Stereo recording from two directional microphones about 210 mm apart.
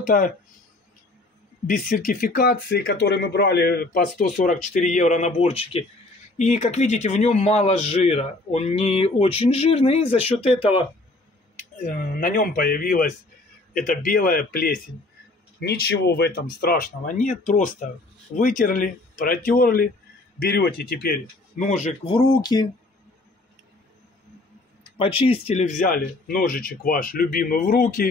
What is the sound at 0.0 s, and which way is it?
Speech, 40° left (ahead or behind).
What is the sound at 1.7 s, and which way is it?
Speech, 40° left (ahead or behind).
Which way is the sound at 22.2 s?
20° left (ahead or behind).